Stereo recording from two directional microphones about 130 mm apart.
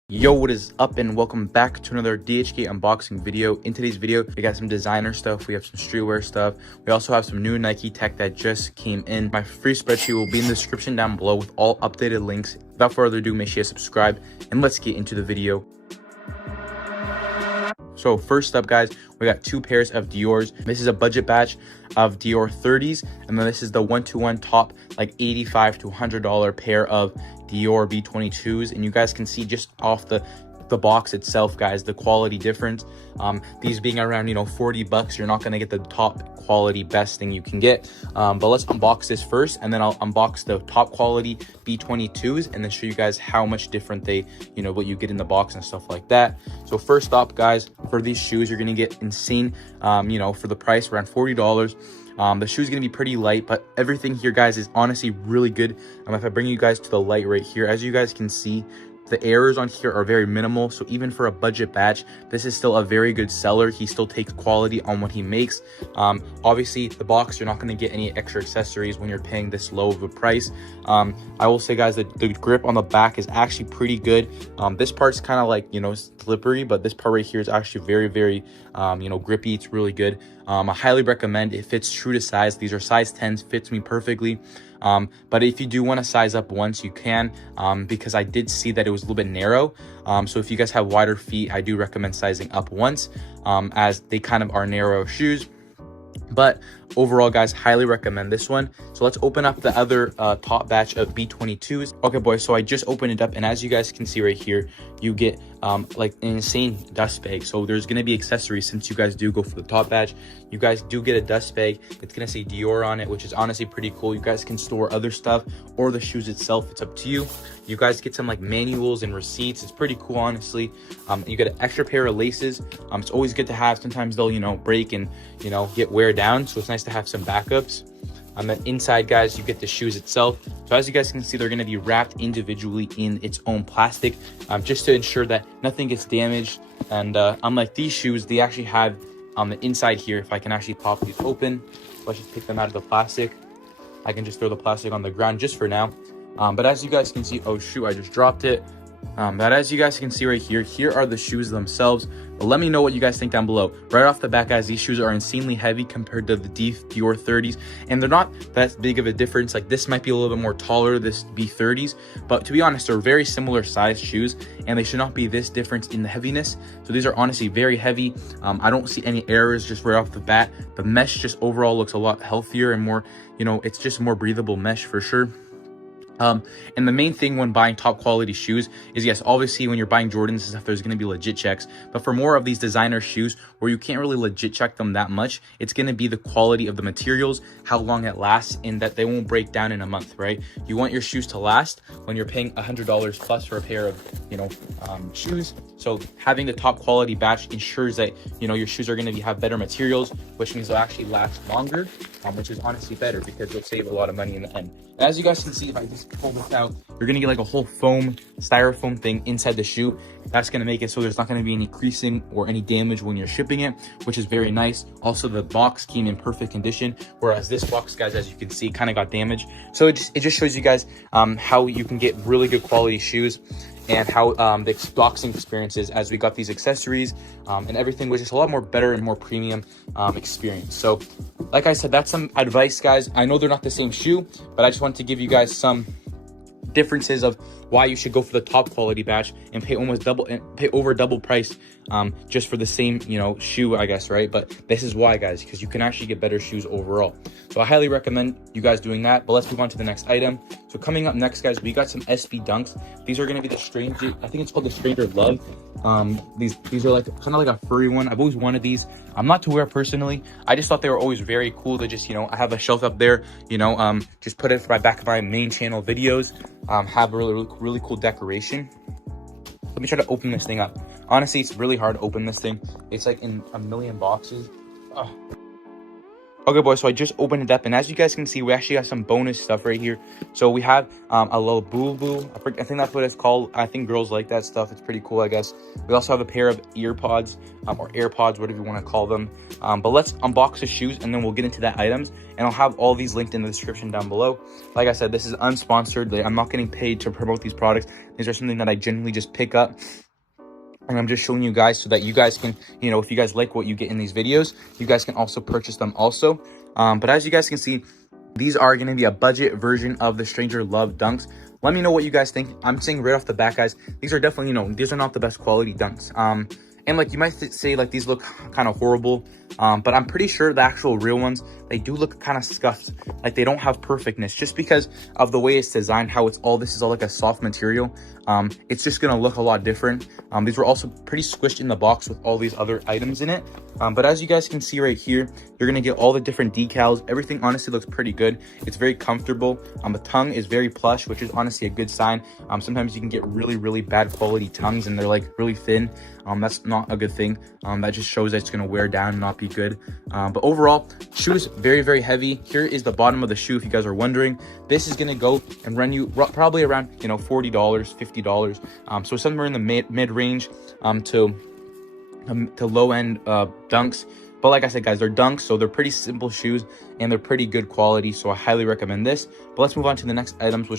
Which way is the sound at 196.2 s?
10° left (ahead or behind).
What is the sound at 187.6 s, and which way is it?
Speech, 25° left (ahead or behind).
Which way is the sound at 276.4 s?
10° left (ahead or behind).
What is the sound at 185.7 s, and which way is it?
Speech, 10° left (ahead or behind).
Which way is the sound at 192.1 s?
15° left (ahead or behind).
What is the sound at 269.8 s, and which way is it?
Speech, 20° left (ahead or behind).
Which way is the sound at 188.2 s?
10° left (ahead or behind).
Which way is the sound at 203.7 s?
20° left (ahead or behind).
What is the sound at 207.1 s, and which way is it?
Speech, 15° left (ahead or behind).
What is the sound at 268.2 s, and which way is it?
Speech, 25° left (ahead or behind).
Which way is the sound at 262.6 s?
Centre (ahead or behind).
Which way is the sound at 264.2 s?
25° left (ahead or behind).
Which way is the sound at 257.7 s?
25° left (ahead or behind).